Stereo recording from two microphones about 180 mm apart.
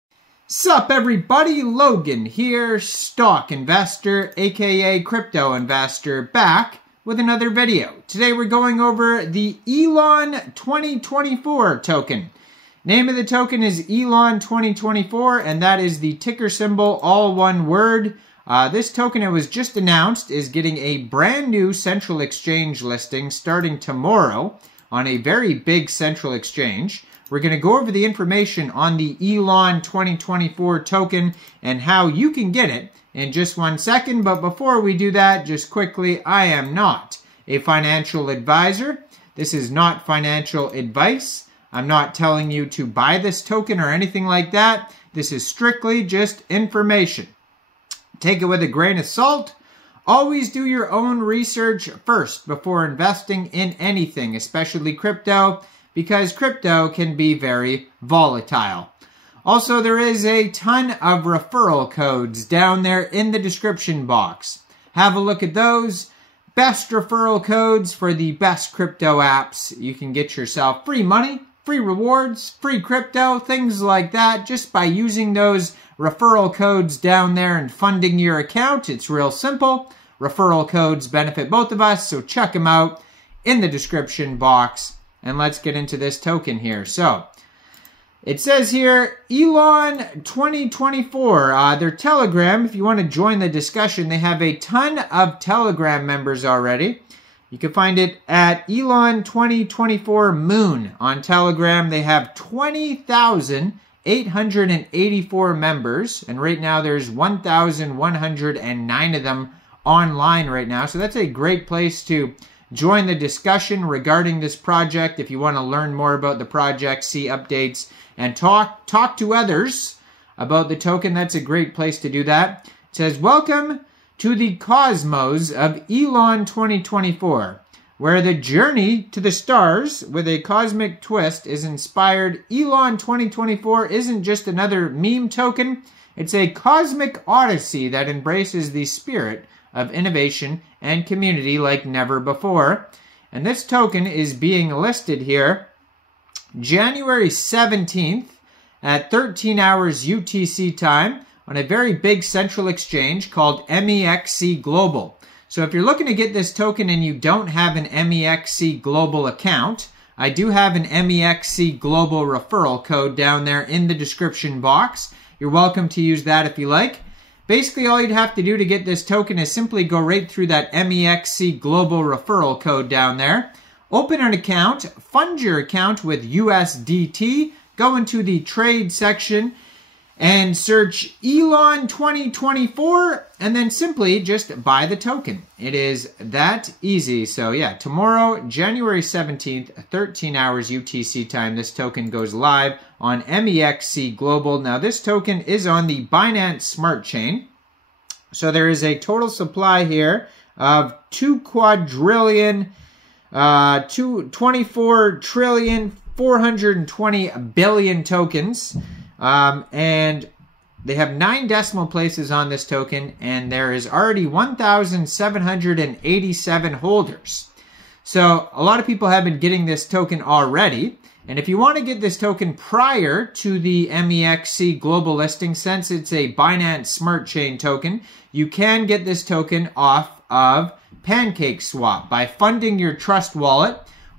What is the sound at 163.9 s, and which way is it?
Speech, 25° right (ahead or behind).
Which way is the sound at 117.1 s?
20° right (ahead or behind).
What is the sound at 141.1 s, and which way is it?
Speech, 25° right (ahead or behind).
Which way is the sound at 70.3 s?
25° right (ahead or behind).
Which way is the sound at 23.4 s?
25° right (ahead or behind).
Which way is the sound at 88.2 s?
25° right (ahead or behind).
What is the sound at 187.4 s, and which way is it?
Speech, 20° right (ahead or behind).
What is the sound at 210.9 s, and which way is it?
Speech, 20° right (ahead or behind).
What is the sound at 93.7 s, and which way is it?
Speech, 20° right (ahead or behind).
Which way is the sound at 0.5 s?
20° right (ahead or behind).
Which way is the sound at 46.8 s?
25° right (ahead or behind).